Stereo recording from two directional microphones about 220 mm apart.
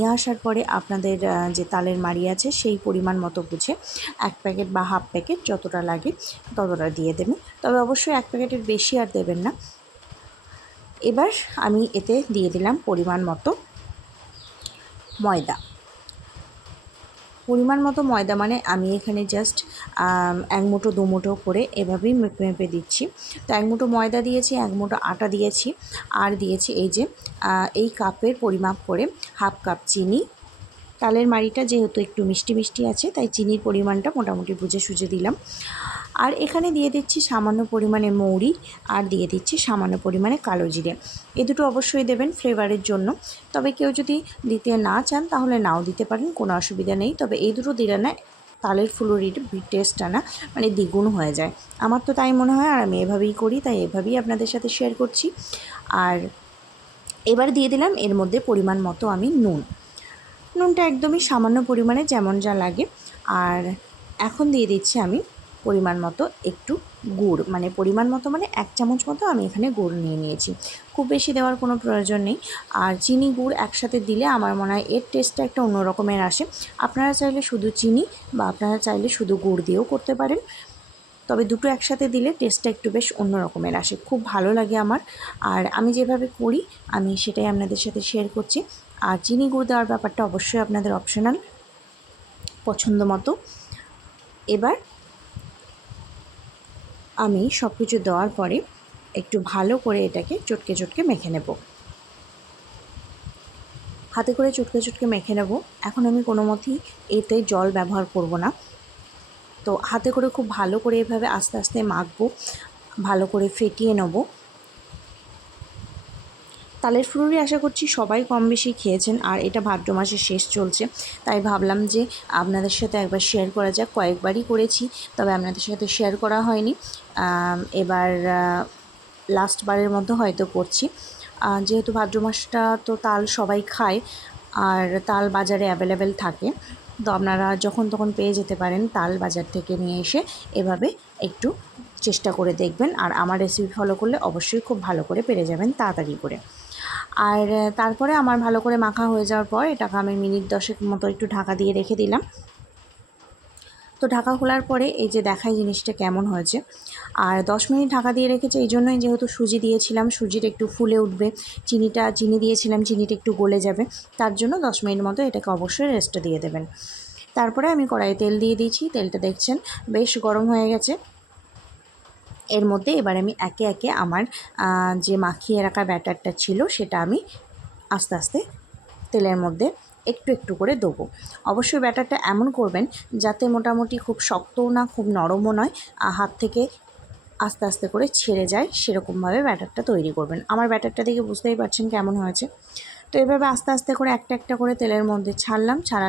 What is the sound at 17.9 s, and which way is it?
Speech, 10° right (ahead or behind).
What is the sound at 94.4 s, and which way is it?
Speech, 15° right (ahead or behind).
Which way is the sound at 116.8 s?
20° right (ahead or behind).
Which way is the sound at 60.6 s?
20° right (ahead or behind).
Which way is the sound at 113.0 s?
10° right (ahead or behind).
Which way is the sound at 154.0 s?
5° right (ahead or behind).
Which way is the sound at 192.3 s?
15° right (ahead or behind).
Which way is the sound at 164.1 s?
5° right (ahead or behind).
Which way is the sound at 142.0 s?
15° right (ahead or behind).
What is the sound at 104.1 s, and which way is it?
Speech, 10° right (ahead or behind).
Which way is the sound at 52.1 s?
20° right (ahead or behind).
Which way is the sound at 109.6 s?
10° right (ahead or behind).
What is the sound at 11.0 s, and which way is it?
Speech, 15° right (ahead or behind).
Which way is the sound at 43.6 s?
5° right (ahead or behind).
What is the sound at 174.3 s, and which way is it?
A woman's voice, 5° right (ahead or behind).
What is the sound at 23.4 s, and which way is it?
Speech, 10° right (ahead or behind).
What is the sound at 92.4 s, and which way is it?
Speech, 20° right (ahead or behind).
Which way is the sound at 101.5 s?
5° left (ahead or behind).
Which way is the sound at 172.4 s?
15° right (ahead or behind).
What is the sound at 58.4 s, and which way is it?
Speech, centre (ahead or behind).